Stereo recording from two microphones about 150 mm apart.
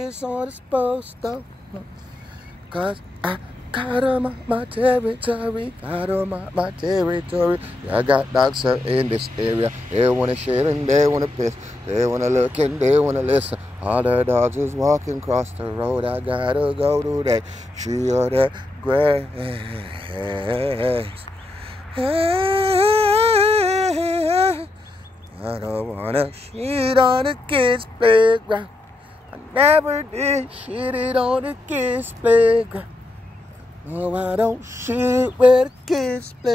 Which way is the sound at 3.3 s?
35° right (ahead or behind).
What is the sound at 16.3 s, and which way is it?
Speech, 35° right (ahead or behind).